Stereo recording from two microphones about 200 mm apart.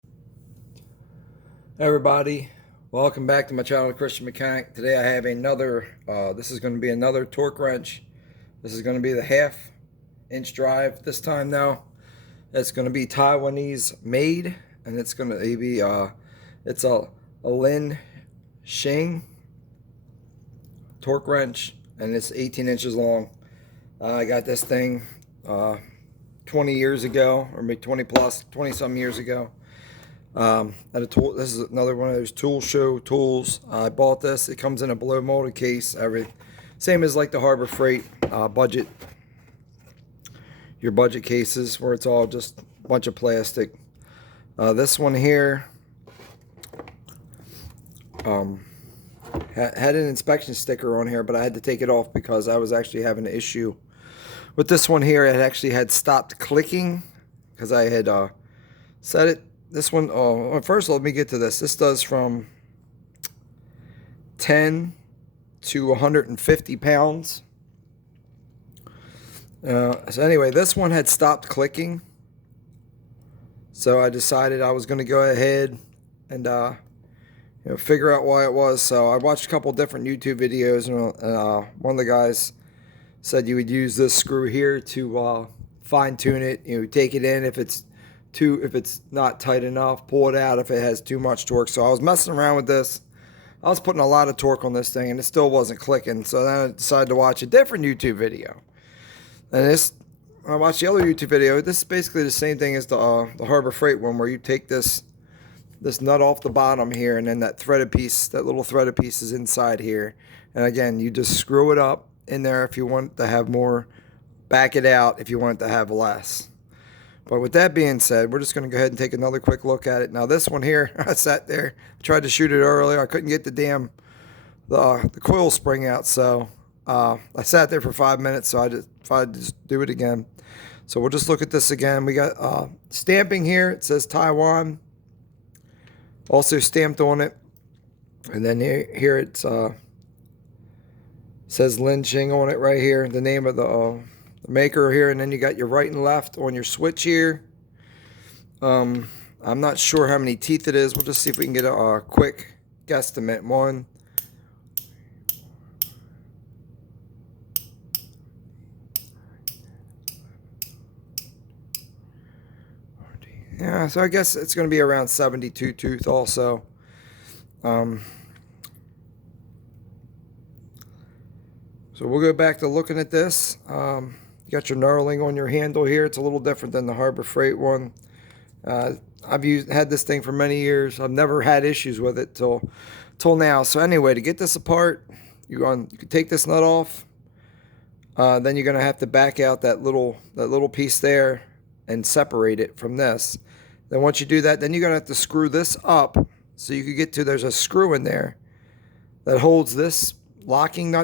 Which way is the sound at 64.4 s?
55° left (ahead or behind).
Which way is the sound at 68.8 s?
50° left (ahead or behind).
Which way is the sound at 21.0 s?
55° left (ahead or behind).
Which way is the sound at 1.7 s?
35° left (ahead or behind).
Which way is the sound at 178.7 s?
45° left (ahead or behind).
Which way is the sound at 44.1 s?
60° left (ahead or behind).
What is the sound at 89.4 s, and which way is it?
Speech, 50° left (ahead or behind).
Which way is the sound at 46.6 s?
60° left (ahead or behind).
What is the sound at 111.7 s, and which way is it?
Speech, 60° left (ahead or behind).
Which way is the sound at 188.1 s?
50° left (ahead or behind).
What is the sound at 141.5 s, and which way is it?
Speech, 45° left (ahead or behind).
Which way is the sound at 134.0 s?
50° left (ahead or behind).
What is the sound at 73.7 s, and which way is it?
Speech, 50° left (ahead or behind).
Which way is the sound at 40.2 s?
60° left (ahead or behind).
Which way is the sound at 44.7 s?
60° left (ahead or behind).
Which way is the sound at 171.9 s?
55° left (ahead or behind).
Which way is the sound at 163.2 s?
60° left (ahead or behind).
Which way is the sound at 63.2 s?
55° left (ahead or behind).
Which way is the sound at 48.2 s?
55° left (ahead or behind).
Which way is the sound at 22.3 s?
55° left (ahead or behind).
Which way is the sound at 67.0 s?
40° left (ahead or behind).